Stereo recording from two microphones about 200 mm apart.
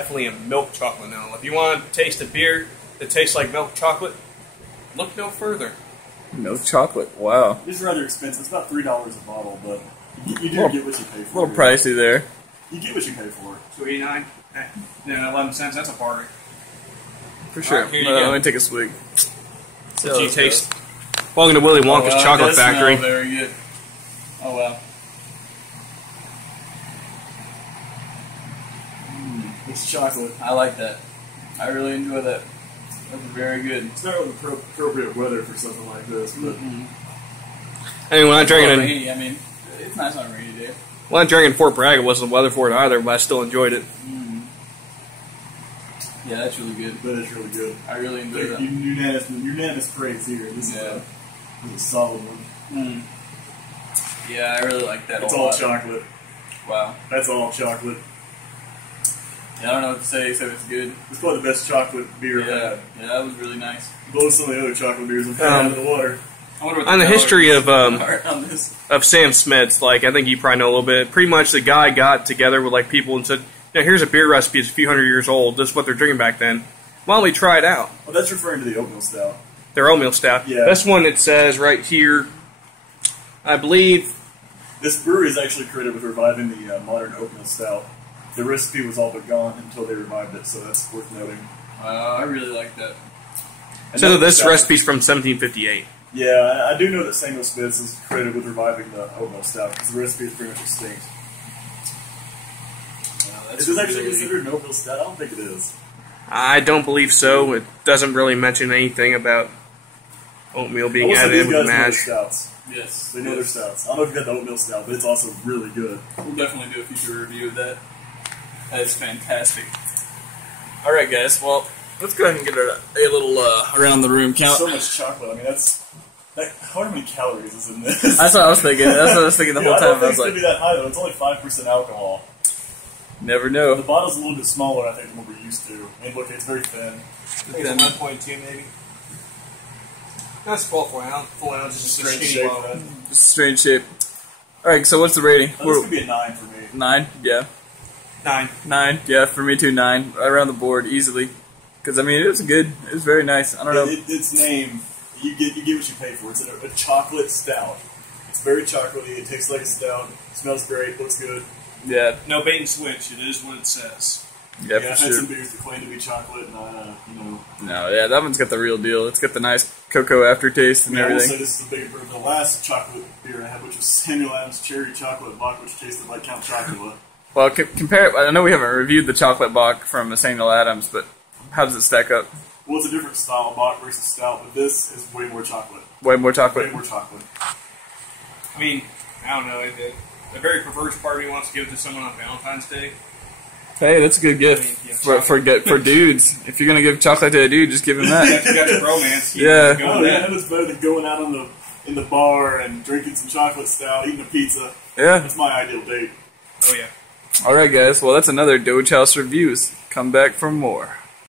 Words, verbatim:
Definitely a milk chocolate now. If you want to taste a beer that tastes like milk chocolate, look no further. Milk chocolate, wow. It's rather expensive. It's about three dollars a bottle, but you, you do little, get what you pay for. A little pricey there. You get what you pay for. two eighty-nine. Yeah, eleven cents. That's a bargain. For sure. Right, here you uh, go. Let me take a swig. What do you taste? Welcome to Willy Wonka's oh, well, Chocolate Factory. Very good. Oh well. It's chocolate. I like that. I really enjoy that. That's very good. It's not really appropriate weather for something like this, but... Mm-hmm. I mean, when I drank it... rainy, I mean, it's nice on a rainy day. When I drank in Fort Bragg, it wasn't the weather for it either, but I still enjoyed it. Mm-hmm. Yeah, that's really good. That is really good. I really enjoyed that. Unanimous, unanimous praise here. This, yeah. is a, this is a solid one. Mm. Yeah, I really like that. It's all lot. chocolate. Wow. That's all chocolate. Yeah, I don't know what to say except it's good. It's probably the best chocolate beer yeah. I've had. Yeah, that was really nice. Blow some of the other chocolate beers and um, out of the water. I wonder what the on the history of um, on this. of Sam Smets, like I think you probably know a little bit. Pretty much, the guy got together with like people and said, "Now here's a beer recipe. It's a few hundred years old. This is what they're drinking back then. Why don't we try it out?" Well, that's referring to the oatmeal stout. Their oatmeal stout. Yeah. This one it says right here. I believe this brewery is actually created with reviving the uh, modern oatmeal stout. The recipe was all but gone until they revived it, so that's worth noting. Uh, I really like that. And so this recipe's from seventeen fifty-eight. Yeah, I do know that Samuel Smith's is credited with reviving the oatmeal stout, because the recipe is pretty much extinct. Wow, is this really actually considered an oatmeal stout? I don't think it is. I don't believe so. It doesn't really mention anything about oatmeal being added in with mash. Stouts. Yes. They know yes. their stouts. I don't know if you got the oatmeal stout, but it's also really good. We'll definitely do a future review of that. That's fantastic. All right, guys. Well, let's go ahead and get a, a little uh, around the room count. So much chocolate. I mean, that's that. How many calories is in this? That's what I was thinking. That's what I was thinking the Dude, whole time. I don't think I was it's like, gonna be that high though. It's only five percent alcohol. Never know. The bottle's a little bit smaller, I think, than what we're used to. I mean, look, it's very thin. I think it's one point two, maybe. That's twelve ounce. Full ounce is just a strange shape. Just a strange shape. All right. So what's the rating? Oh, this could be a nine for me. Nine. Yeah. Nine. Nine, yeah, for me too, nine. Right around the board, easily. Because, I mean, it was good. It was very nice. I don't know. It, its name, you get you get what you pay for. It's a, a chocolate stout. It's very chocolatey. It tastes like a stout. It smells great. Looks good. Yeah. No bait and switch. It is what it says. Yeah, yeah for I've sure. had some beers that claim to be chocolate, and, uh, you know. No, yeah, that one's got the real deal. It's got the nice cocoa aftertaste and yeah, everything. I will say this is a big beer. The last chocolate beer I had, which was Samuel Adams Cherry Chocolate Bock, which tasted like Count Chocula. Well, compare. I know we haven't reviewed the chocolate bock from Samuel Adams, but how does it stack up? Well, it's a different style bock versus stout, but this is way more chocolate. Way more chocolate. Way more chocolate. I mean, I don't know. It, it, a very perverse party wants to give it to someone on Valentine's Day. Hey, that's a good gift I mean, yeah, for for for dudes. If you're gonna give chocolate to a dude, just give him that. You got your bromance. Yeah. Oh yeah, that was better than going out on the in the bar and drinking some chocolate stout, eating a pizza. Yeah. That's my ideal date. Oh yeah. Alright guys, well that's another Doge House Reviews. Come back for more.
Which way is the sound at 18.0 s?
Centre (ahead or behind).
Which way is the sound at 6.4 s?
5° left (ahead or behind).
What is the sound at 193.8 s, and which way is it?
Speech, 35° right (ahead or behind).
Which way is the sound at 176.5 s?
10° left (ahead or behind).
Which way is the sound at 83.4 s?
20° right (ahead or behind).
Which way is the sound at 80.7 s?
10° right (ahead or behind).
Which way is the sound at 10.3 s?
10° left (ahead or behind).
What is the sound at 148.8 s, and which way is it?
Speech, 5° left (ahead or behind).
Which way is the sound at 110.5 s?
15° right (ahead or behind).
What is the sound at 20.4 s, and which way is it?
Speech, 65° right (ahead or behind).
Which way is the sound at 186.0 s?
10° left (ahead or behind).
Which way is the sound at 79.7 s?
5° left (ahead or behind).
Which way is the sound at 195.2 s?
15° right (ahead or behind).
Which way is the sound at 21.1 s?
25° right (ahead or behind).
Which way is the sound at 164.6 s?
5° left (ahead or behind).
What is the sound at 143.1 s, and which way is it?
Speech, 10° left (ahead or behind).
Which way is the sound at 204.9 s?
5° left (ahead or behind).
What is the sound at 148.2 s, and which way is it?
Speech, 10° right (ahead or behind).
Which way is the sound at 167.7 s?
10° left (ahead or behind).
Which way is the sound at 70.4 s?
10° left (ahead or behind).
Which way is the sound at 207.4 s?
20° right (ahead or behind).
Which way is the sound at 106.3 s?
Centre (ahead or behind).